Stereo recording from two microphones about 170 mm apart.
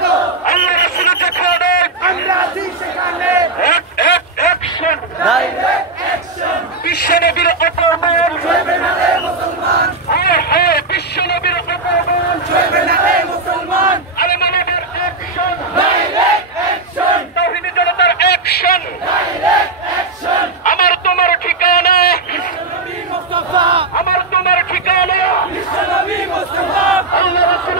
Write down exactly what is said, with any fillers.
Allah Resulü deklarert, Allah diese Kanäle, Action, Direct Action, Bishane bir Ottoman, Çöbenale Müslüman, Hay hay, Bishane bir Ottoman, Çöbenale Müslüman, Alemane bir Action, Direct Action, Tawhidi Janatar Action, Direct Action, Amar tomar ঠিকানা, Nabī Mustafa, Amar tomar ঠিকানা, Nabī Mustafa, Allah Rasul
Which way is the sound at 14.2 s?
65° left (ahead or behind).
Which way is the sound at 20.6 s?
55° left (ahead or behind).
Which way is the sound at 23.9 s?
60° left (ahead or behind).